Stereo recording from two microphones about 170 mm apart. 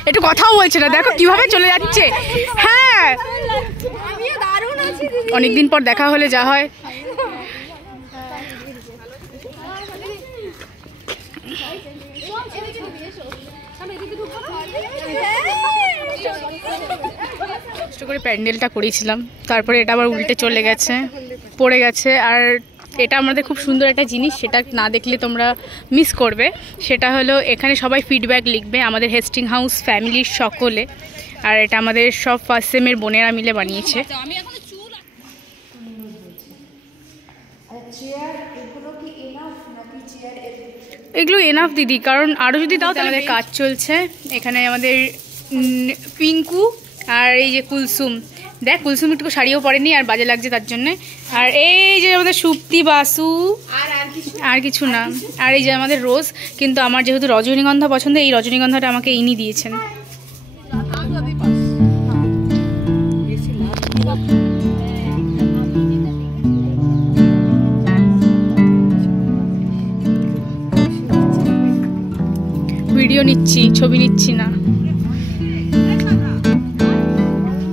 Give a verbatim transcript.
একটু কথাও বলছে না, দেখো কিভাবে চলে যাচ্ছে। হ্যাঁ অনেকদিন পর দেখা হলে যা হয়। কষ্ট করে প্যান্ডেলটা করেছিলাম, তারপরে এটা আবার উল্টে চলে গেছে, পড়ে গেছে। আর এটা আমাদের খুব সুন্দর একটা জিনিস, সেটা না দেখলে তোমরা মিস করবে। সেটা হলো এখানে সবাই ফিডব্যাক লিখবে, আমাদের হেস্টিং হাউস ফ্যামিলির সকলে। আর এটা আমাদের সব ফার্স্ট সেমের বোনেরা মিলে বানিয়েছে। এগুলো এনাফ দিদি, কারণ আরও যদি দাও তাহলে আমাদের কাজ চলছে। এখানে আমাদের পিঙ্কু আর এই যে কুলসুম, দেখ কুলসুম একটু শাড়িও পরেনি আর বাজে লাগছে তার জন্যে। আর এই যে আমাদের সুপ্তি, বাসু আর কিছু না। আর এই যে আমাদের রোজ, কিন্তু আমার যেহেতু রজনীগন্ধা পছন্দ, এই রজনীগন্ধাটা আমাকে ইনি দিয়েছেন। ভিডিও নিচ্ছি, ছবি নিচ্ছি না।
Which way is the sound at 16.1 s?
50° right (ahead or behind).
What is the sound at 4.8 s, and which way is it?
Speech, 15° left (ahead or behind).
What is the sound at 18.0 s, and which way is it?
Speech, 5° left (ahead or behind).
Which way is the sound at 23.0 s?
5° left (ahead or behind).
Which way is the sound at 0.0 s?
20° left (ahead or behind).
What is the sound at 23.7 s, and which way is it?
Speech, 35° left (ahead or behind).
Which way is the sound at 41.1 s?
15° left (ahead or behind).